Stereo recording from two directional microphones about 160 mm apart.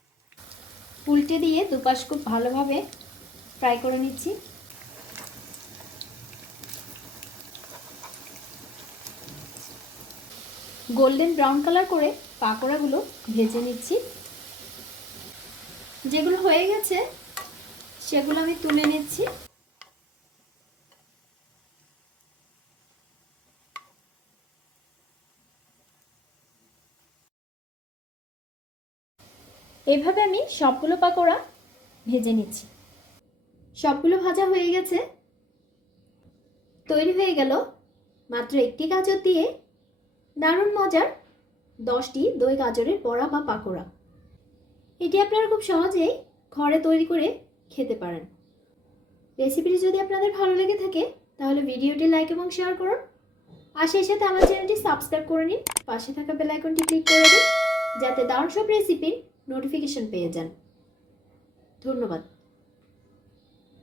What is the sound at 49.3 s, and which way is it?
Speech, 25° left (ahead or behind).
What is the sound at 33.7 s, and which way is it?
Speech, 25° left (ahead or behind).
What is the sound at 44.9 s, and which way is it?
Speech, 25° left (ahead or behind).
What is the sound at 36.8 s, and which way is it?
Speech, 25° left (ahead or behind).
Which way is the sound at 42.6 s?
25° left (ahead or behind).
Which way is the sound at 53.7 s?
25° left (ahead or behind).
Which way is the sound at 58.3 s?
20° left (ahead or behind).